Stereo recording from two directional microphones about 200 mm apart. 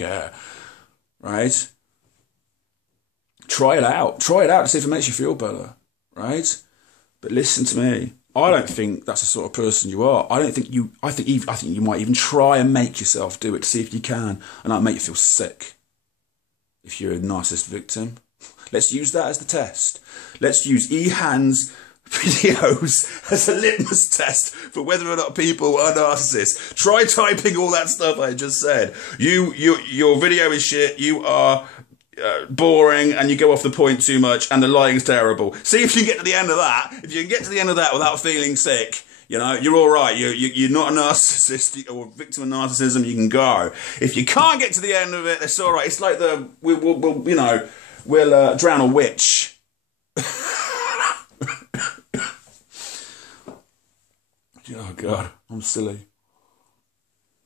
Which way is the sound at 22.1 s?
10° left (ahead or behind).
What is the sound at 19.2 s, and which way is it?
Speech, 25° left (ahead or behind).